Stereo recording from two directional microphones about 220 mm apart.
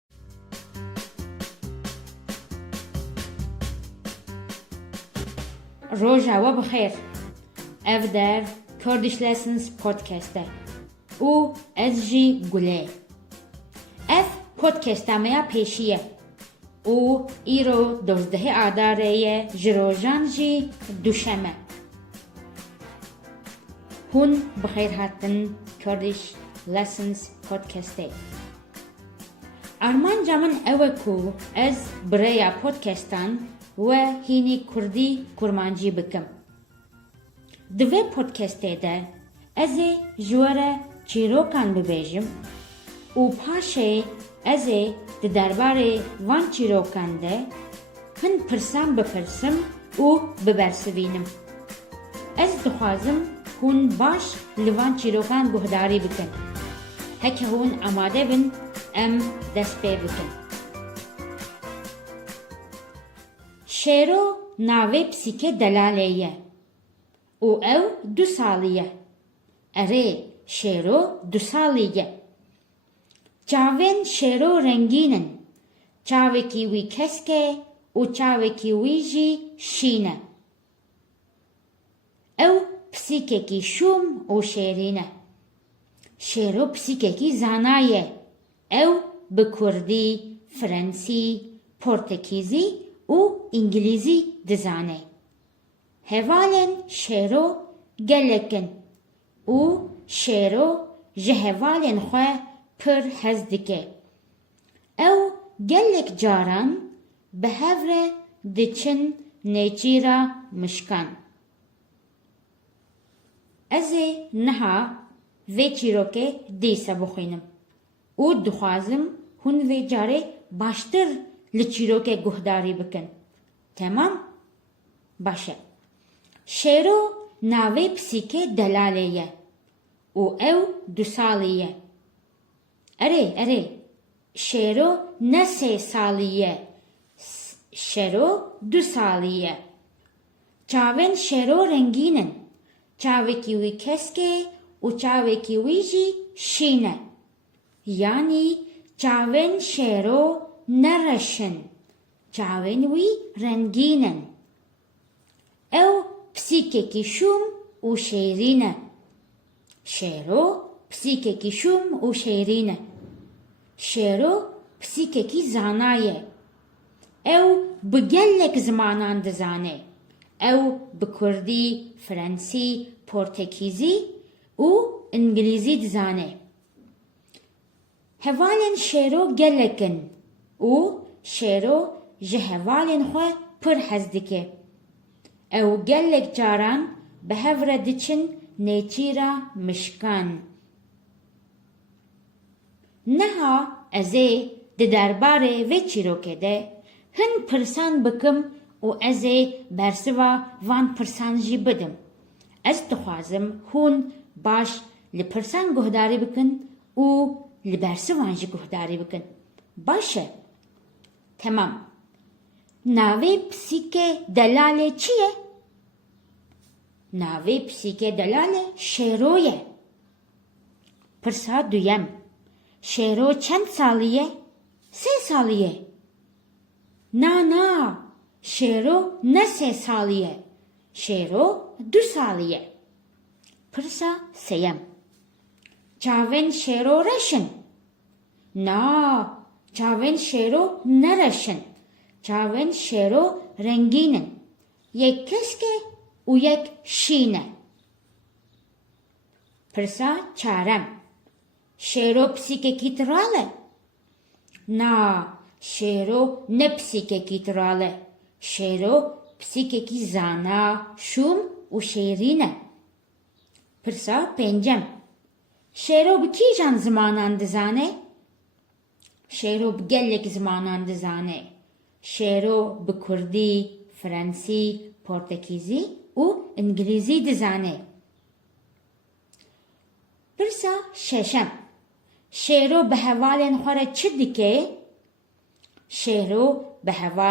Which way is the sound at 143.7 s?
35° right (ahead or behind).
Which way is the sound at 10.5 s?
Centre (ahead or behind).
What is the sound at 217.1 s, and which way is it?
A woman's voice, 35° right (ahead or behind).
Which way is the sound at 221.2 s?
30° right (ahead or behind).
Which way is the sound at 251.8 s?
35° right (ahead or behind).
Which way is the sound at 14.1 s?
35° right (ahead or behind).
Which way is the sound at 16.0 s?
Centre (ahead or behind).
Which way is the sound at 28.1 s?
Centre (ahead or behind).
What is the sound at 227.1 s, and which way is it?
A woman's voice, 35° right (ahead or behind).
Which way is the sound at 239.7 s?
40° right (ahead or behind).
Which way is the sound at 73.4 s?
35° right (ahead or behind).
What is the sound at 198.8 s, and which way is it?
A woman's voice, 35° right (ahead or behind).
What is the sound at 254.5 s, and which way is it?
A woman's voice, 40° right (ahead or behind).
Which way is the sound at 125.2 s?
35° right (ahead or behind).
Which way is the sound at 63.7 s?
35° right (ahead or behind).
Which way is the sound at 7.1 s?
Centre (ahead or behind).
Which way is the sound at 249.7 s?
35° right (ahead or behind).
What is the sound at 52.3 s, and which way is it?
A woman's voice, 35° right (ahead or behind).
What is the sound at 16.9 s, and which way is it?
Speech, 35° right (ahead or behind).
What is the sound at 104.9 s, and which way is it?
A woman's voice, 35° right (ahead or behind).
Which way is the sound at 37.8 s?
35° right (ahead or behind).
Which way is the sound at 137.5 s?
35° right (ahead or behind).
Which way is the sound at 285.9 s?
40° right (ahead or behind).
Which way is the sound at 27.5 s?
35° right (ahead or behind).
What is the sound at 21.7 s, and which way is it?
Music, centre (ahead or behind).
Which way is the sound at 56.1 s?
Centre (ahead or behind).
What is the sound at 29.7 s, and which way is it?
Speech, 35° right (ahead or behind).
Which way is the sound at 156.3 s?
35° right (ahead or behind).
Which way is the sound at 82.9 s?
35° right (ahead or behind).